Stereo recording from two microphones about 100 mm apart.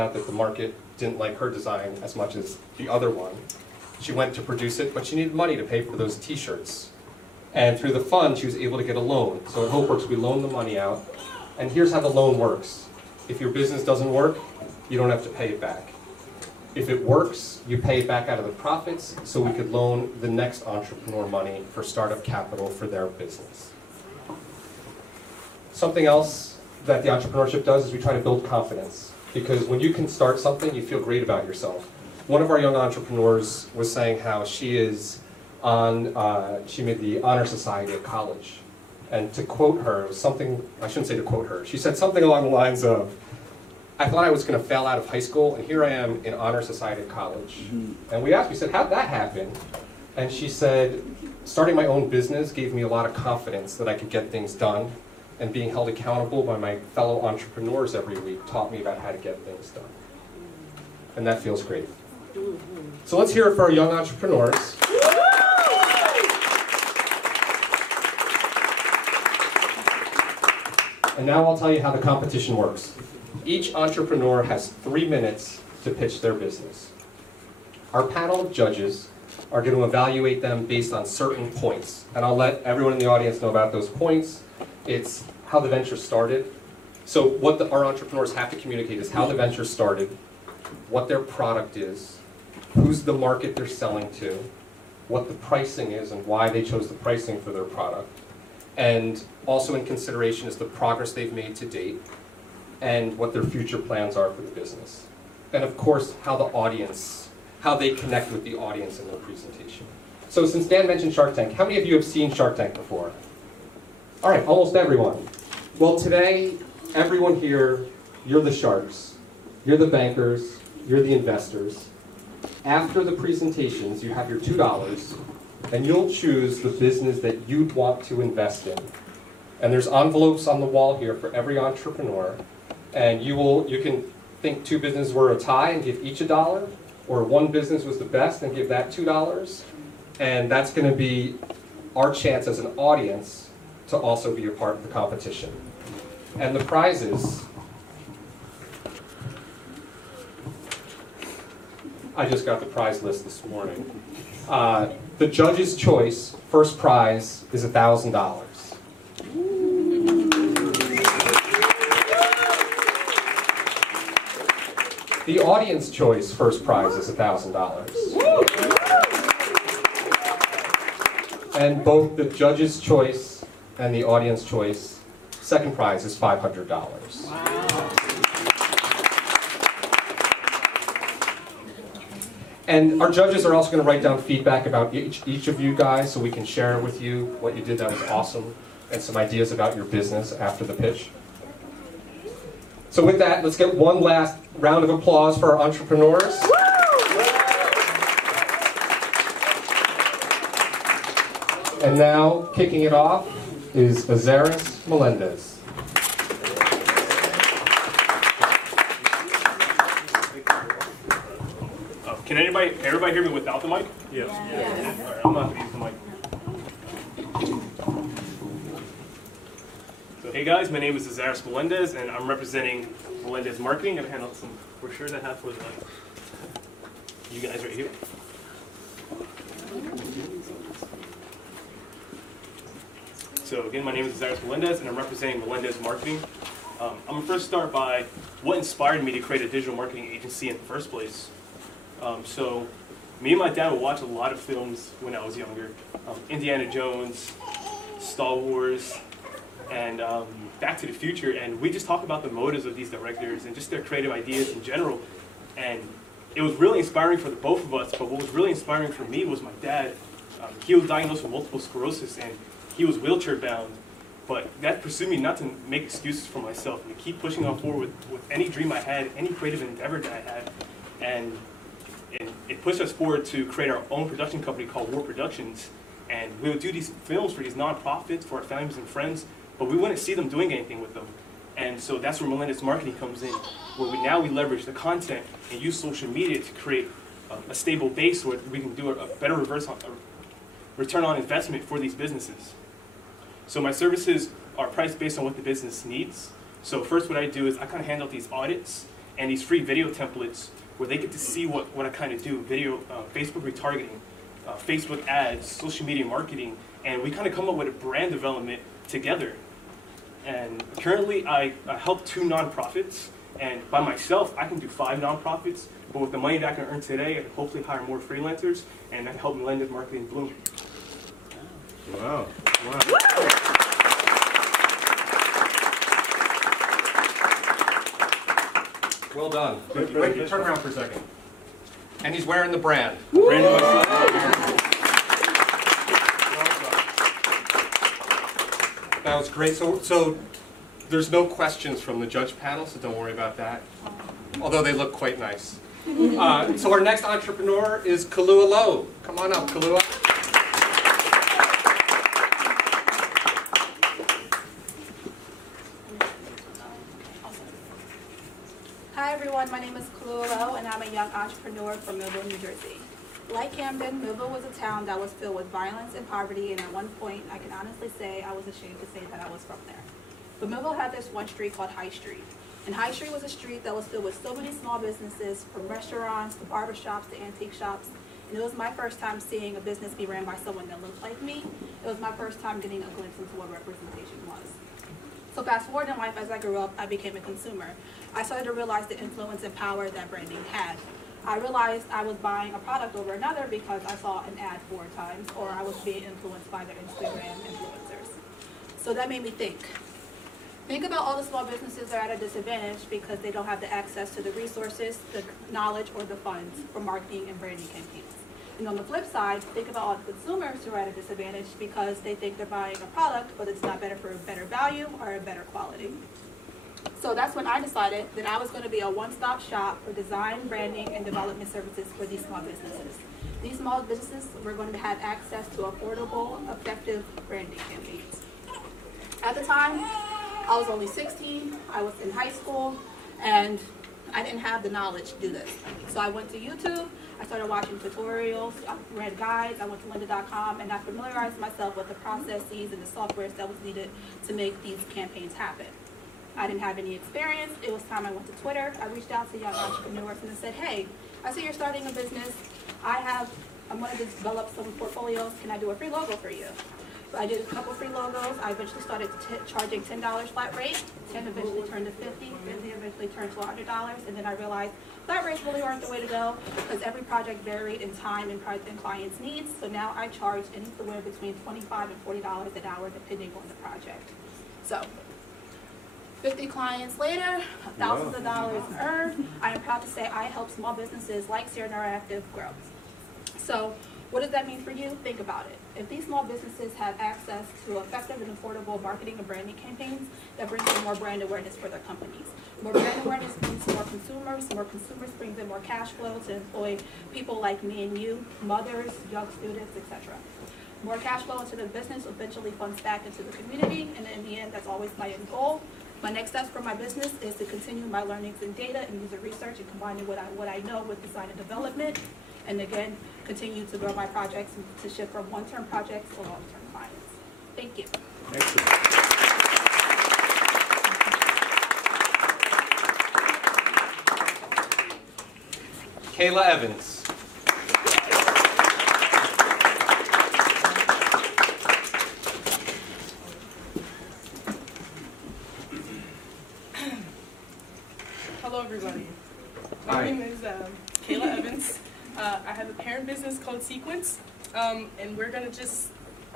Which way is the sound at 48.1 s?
5° right (ahead or behind).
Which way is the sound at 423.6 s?
Centre (ahead or behind).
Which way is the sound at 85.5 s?
Centre (ahead or behind).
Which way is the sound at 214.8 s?
5° right (ahead or behind).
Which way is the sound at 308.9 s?
Centre (ahead or behind).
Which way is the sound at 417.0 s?
15° right (ahead or behind).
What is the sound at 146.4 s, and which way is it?
Speech, centre (ahead or behind).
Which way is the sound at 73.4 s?
10° left (ahead or behind).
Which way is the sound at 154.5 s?
Centre (ahead or behind).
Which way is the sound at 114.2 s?
15° right (ahead or behind).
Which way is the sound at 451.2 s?
5° left (ahead or behind).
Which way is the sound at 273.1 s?
Centre (ahead or behind).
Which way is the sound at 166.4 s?
Centre (ahead or behind).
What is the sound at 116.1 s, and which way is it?
Speech, 30° right (ahead or behind).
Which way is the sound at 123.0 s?
40° right (ahead or behind).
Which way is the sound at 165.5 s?
Centre (ahead or behind).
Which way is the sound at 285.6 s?
Centre (ahead or behind).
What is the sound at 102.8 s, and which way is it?
Speech, centre (ahead or behind).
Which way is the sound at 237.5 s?
5° left (ahead or behind).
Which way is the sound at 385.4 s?
Centre (ahead or behind).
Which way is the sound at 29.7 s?
Centre (ahead or behind).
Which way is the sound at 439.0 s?
10° left (ahead or behind).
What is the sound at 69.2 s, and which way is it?
Applause, 50° left (ahead or behind).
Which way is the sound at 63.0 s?
Centre (ahead or behind).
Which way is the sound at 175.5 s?
5° right (ahead or behind).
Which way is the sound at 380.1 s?
Centre (ahead or behind).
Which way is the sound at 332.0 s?
Centre (ahead or behind).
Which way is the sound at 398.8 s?
5° left (ahead or behind).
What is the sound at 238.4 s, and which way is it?
A man's voice, centre (ahead or behind).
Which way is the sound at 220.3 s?
Centre (ahead or behind).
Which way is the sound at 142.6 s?
5° right (ahead or behind).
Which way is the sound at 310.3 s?
Centre (ahead or behind).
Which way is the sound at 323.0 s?
Centre (ahead or behind).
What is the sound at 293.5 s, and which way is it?
Speech, centre (ahead or behind).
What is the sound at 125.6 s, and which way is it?
Speech, 30° right (ahead or behind).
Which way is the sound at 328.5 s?
55° right (ahead or behind).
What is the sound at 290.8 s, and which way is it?
Speech, centre (ahead or behind).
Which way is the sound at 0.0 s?
5° right (ahead or behind).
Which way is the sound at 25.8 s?
Centre (ahead or behind).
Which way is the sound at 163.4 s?
35° left (ahead or behind).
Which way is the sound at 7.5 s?
Centre (ahead or behind).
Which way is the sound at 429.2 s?
20° right (ahead or behind).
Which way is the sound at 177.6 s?
30° left (ahead or behind).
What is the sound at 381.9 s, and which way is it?
A woman's voice, 5° right (ahead or behind).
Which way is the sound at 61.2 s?
Centre (ahead or behind).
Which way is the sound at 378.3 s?
Centre (ahead or behind).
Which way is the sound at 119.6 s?
50° right (ahead or behind).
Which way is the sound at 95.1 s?
Centre (ahead or behind).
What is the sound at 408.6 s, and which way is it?
A woman's voice, centre (ahead or behind).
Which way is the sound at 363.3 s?
Centre (ahead or behind).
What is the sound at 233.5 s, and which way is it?
A man's voice, 5° left (ahead or behind).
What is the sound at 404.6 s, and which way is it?
A woman's voice, centre (ahead or behind).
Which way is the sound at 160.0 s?
15° left (ahead or behind).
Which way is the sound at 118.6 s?
40° right (ahead or behind).